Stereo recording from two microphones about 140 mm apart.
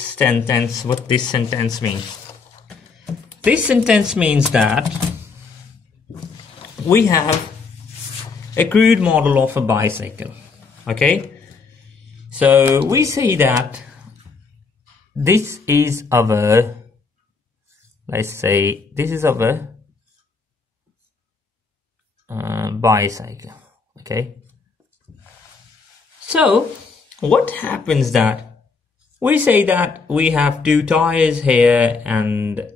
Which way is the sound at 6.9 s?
20° left (ahead or behind).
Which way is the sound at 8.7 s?
Centre (ahead or behind).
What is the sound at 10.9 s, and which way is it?
Speech, 5° left (ahead or behind).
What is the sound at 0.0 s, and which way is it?
Speech, 10° left (ahead or behind).